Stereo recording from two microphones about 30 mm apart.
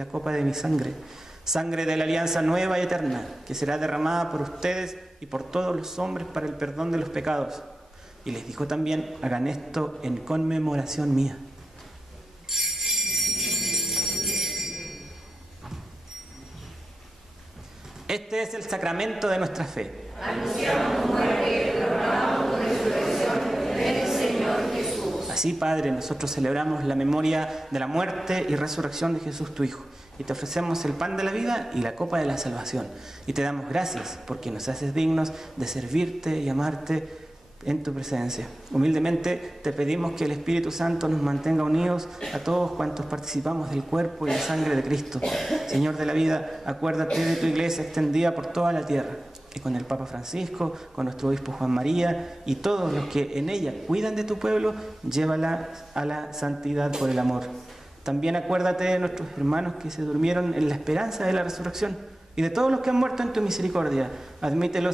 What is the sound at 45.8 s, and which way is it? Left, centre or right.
A man's voice, centre.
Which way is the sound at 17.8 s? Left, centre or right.
Centre.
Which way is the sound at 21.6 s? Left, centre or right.
Centre.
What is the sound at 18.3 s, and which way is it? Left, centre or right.
A man's voice, centre.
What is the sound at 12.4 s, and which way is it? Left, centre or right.
Jingle bell, centre.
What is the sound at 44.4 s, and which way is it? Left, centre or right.
Speech, centre.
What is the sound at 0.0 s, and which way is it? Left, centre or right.
A man's voice, right.